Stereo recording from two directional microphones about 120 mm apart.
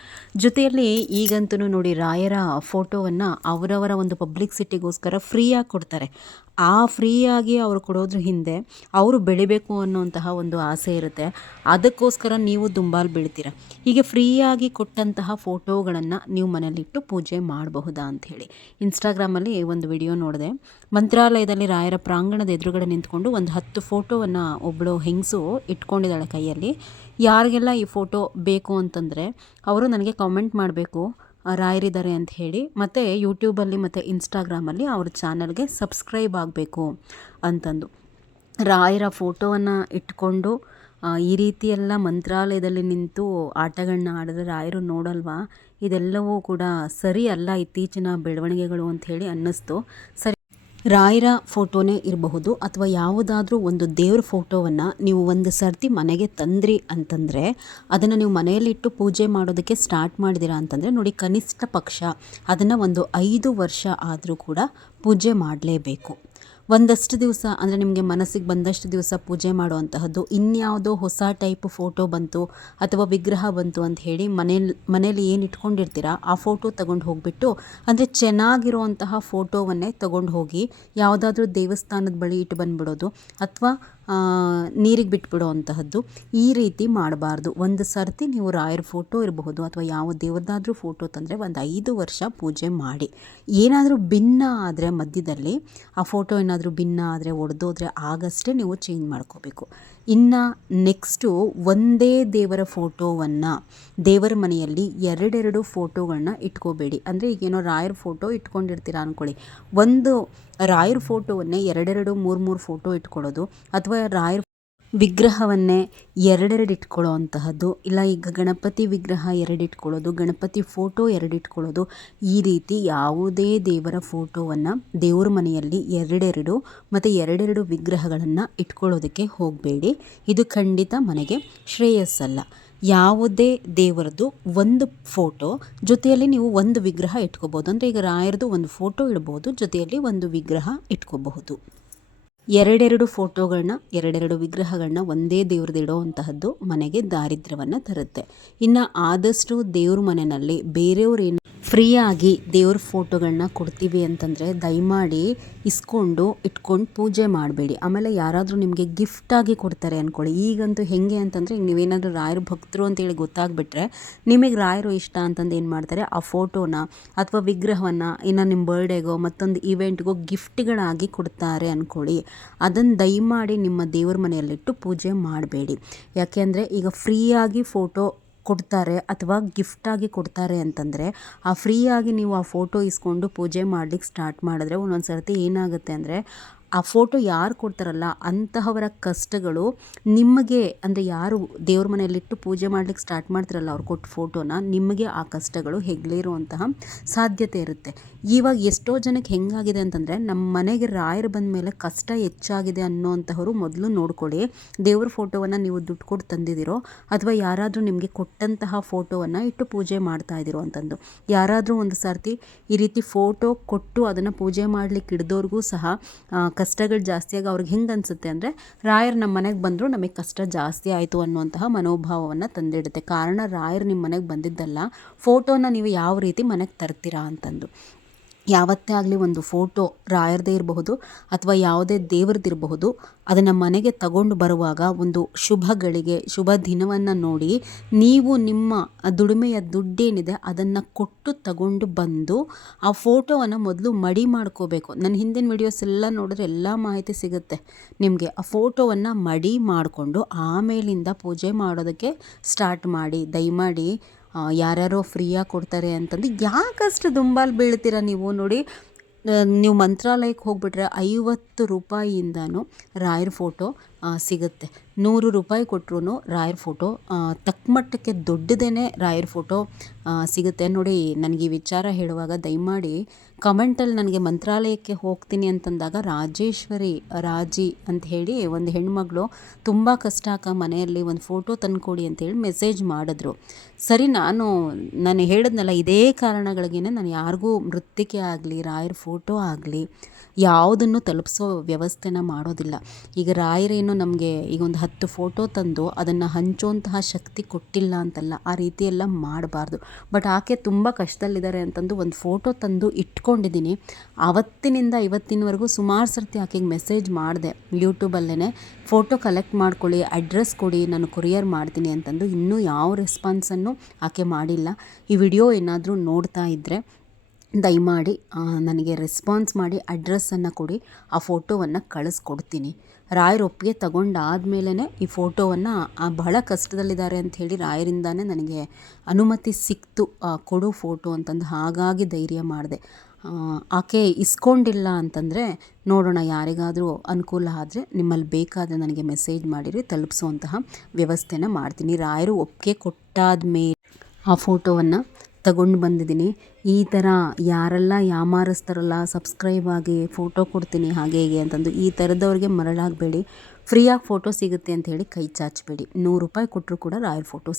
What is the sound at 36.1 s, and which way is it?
A woman's voice, 25° left (ahead or behind).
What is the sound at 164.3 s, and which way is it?
Speech, 15° left (ahead or behind).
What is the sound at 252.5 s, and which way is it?
A woman's voice, 25° left (ahead or behind).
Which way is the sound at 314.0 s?
45° left (ahead or behind).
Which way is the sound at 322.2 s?
30° left (ahead or behind).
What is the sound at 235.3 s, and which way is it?
Speech, 60° left (ahead or behind).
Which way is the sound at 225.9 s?
40° left (ahead or behind).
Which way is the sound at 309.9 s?
40° left (ahead or behind).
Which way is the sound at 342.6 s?
40° left (ahead or behind).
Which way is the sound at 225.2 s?
25° left (ahead or behind).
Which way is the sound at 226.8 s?
60° left (ahead or behind).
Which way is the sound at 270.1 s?
55° left (ahead or behind).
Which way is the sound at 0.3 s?
15° left (ahead or behind).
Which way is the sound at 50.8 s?
60° left (ahead or behind).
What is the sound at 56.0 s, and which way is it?
A woman's voice, 60° left (ahead or behind).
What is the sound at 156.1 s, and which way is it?
Speech, 50° left (ahead or behind).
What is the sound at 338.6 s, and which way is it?
Speech, 30° left (ahead or behind).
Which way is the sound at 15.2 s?
15° left (ahead or behind).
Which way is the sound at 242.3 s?
35° left (ahead or behind).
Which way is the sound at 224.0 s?
30° left (ahead or behind).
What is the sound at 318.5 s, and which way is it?
Speech, 45° left (ahead or behind).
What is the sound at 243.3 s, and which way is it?
Speech, 40° left (ahead or behind).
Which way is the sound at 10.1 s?
25° left (ahead or behind).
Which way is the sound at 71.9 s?
45° left (ahead or behind).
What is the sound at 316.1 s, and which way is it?
Speech, 50° left (ahead or behind).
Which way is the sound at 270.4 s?
40° left (ahead or behind).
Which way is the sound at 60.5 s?
55° left (ahead or behind).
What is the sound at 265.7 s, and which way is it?
A woman's voice, 25° left (ahead or behind).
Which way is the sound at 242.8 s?
55° left (ahead or behind).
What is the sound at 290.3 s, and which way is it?
A woman's voice, 35° left (ahead or behind).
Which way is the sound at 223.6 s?
45° left (ahead or behind).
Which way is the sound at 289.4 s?
20° left (ahead or behind).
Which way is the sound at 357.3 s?
20° left (ahead or behind).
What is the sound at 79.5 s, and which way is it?
Speech, 25° left (ahead or behind).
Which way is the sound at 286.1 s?
50° left (ahead or behind).